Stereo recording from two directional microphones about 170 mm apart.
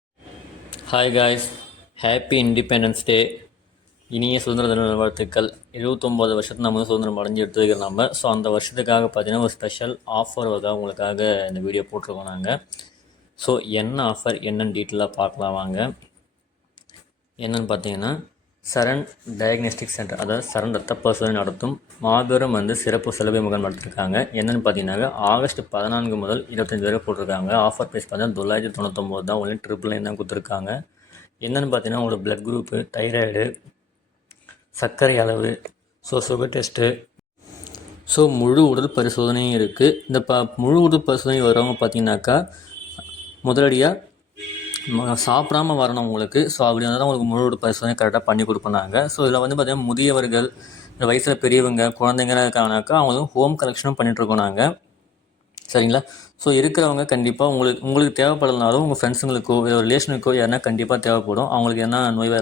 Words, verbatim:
Hi guys, happy independence day. இனிய சுதந்திர தின நல்வாழ்த்துக்கள். எழுபத்தொம்போது வருஷத்துக்கு நம்ம சுதந்திரம் அடைஞ்சு எடுத்துக்கிறோம் நம்ம. ஸோ அந்த வருஷத்துக்காக பார்த்தீங்கன்னா ஒரு ஸ்பெஷல் ஆஃபர் தான் உங்களுக்காக இந்த வீடியோ போட்டிருக்கோம் நாங்கள். ஸோ என்ன ஆஃபர் என்னென்னு டீட்டெயிலாக பார்க்கலாம் வாங்க. என்னென்னு பார்த்தீங்கன்னா, சரண் டயக்னோஸ்டிக் சென்டர், அதாவது சரண் ரத்த பரிசோதனை நடத்தும் மாபெரும் வந்து சிறப்பு சலுகை முகாம் நடத்திருக்காங்க. என்னென்னு பார்த்தீங்கன்னா, ஆகஸ்ட் பதினான்கு முதல் இருபத்தஞ்சி வரை போட்டிருக்காங்க. ஆஃபர் ப்ரைஸ் பார்த்தீங்கன்னா தொள்ளாயிரத்தி தொண்ணூத்தொம்பது தான், ஒன்லி ட்ரிபிள் நைன் தான் கொடுத்துருக்காங்க. என்னென்னு பார்த்தீங்கன்னா, உங்களோட பிளட் குரூப்பு, தைராய்டு, சர்க்கரை அளவு, ஸோ சுகர் டெஸ்ட்டு, ஸோ முழு உடல் பரிசோதனையும் இருக்குது. இந்த ப முழு உடல் பரிசோதனை வரவங்க பார்த்தீங்கன்னாக்கா முதலடியாக சாப்பிடாமல் வரணும் உங்களுக்கு. ஸோ அப்படி வந்தால் தான் உங்களுக்கு முழு உடல் பரிசோதனை கரெக்டாக பண்ணி கொடுப்பாங்க. ஸோ இதில் வந்து பார்த்திங்கன்னா முதியவர்கள், இந்த வயசில் பெரியவங்க, குழந்தைங்களாம் இருக்காங்கனாக்கா அவங்களுக்கு ஹோம் கலெக்ஷனும் பண்ணிகிட்ருக்கோம் நாங்கள். சரிங்களா? ஸோ இருக்கிறவங்க கண்டிப்பாக உங்களுக்கு உங்களுக்கு தேவைப்படலனாலும் உங்கள் ஃப்ரெண்ட்ஸுங்களுக்கோ ரிலேஷனுக்கோ யாருன்னா கண்டிப்பாக தேவைப்படும். அவங்களுக்கு என்ன நோய்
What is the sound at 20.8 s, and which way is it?
Speech, 15° left (ahead or behind).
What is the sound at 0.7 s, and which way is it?
Speech, 30° left (ahead or behind).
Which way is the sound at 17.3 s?
30° left (ahead or behind).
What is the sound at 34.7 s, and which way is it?
Speech, 15° left (ahead or behind).